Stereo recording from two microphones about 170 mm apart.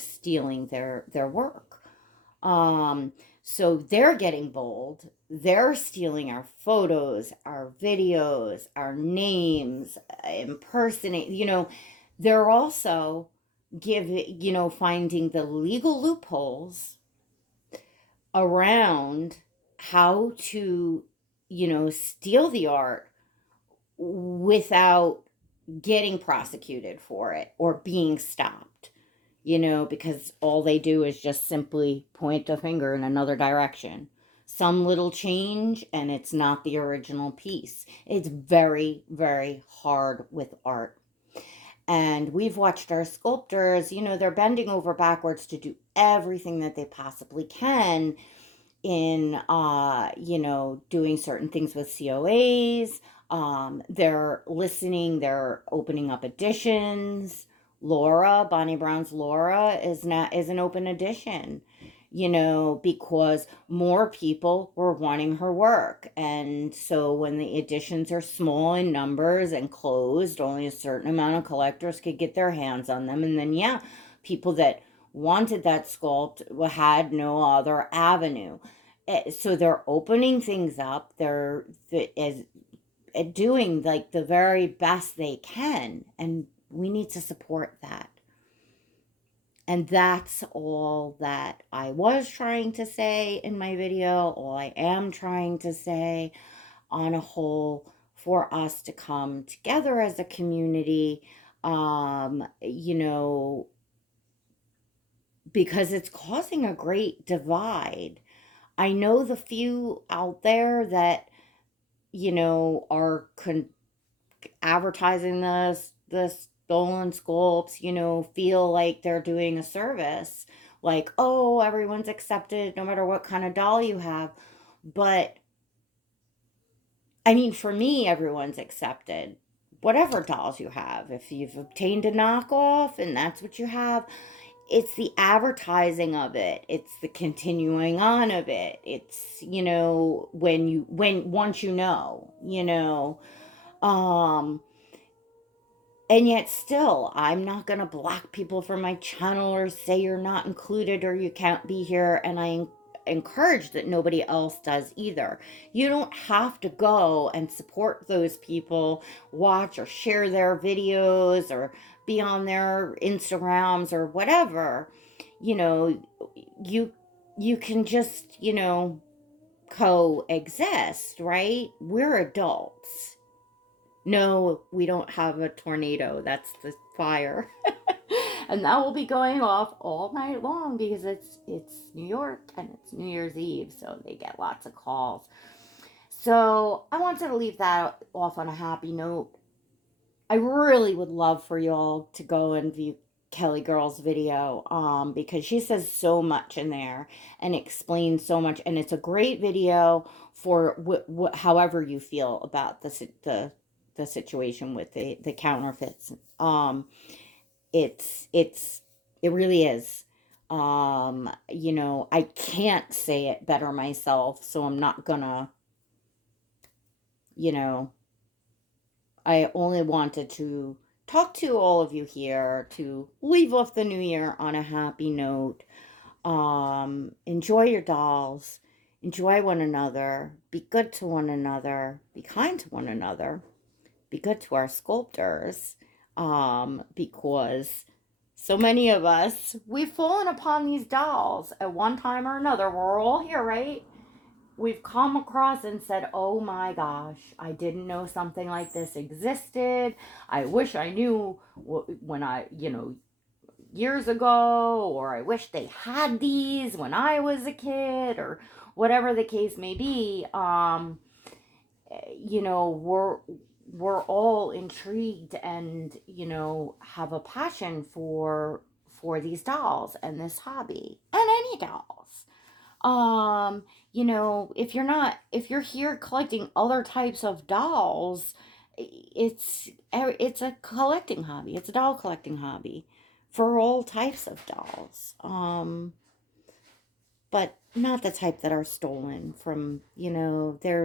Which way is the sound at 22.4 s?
50° left (ahead or behind).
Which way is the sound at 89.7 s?
50° left (ahead or behind).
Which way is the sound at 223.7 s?
45° left (ahead or behind).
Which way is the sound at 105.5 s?
50° left (ahead or behind).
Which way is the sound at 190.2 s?
25° left (ahead or behind).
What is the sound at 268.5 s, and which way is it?
Speech, 15° left (ahead or behind).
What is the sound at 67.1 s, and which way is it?
Speech, 45° left (ahead or behind).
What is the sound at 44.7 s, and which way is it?
Speech, 40° left (ahead or behind).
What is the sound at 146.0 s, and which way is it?
A woman's voice, 45° left (ahead or behind).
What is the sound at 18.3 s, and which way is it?
Speech, 50° left (ahead or behind).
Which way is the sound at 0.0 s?
50° left (ahead or behind).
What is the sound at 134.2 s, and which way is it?
A woman's voice, 45° left (ahead or behind).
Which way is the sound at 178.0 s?
30° left (ahead or behind).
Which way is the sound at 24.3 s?
45° left (ahead or behind).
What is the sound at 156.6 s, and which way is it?
Speech, 45° left (ahead or behind).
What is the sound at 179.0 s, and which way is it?
Speech, 25° left (ahead or behind).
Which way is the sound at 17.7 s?
50° left (ahead or behind).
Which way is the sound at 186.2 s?
20° left (ahead or behind).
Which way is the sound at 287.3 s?
45° left (ahead or behind).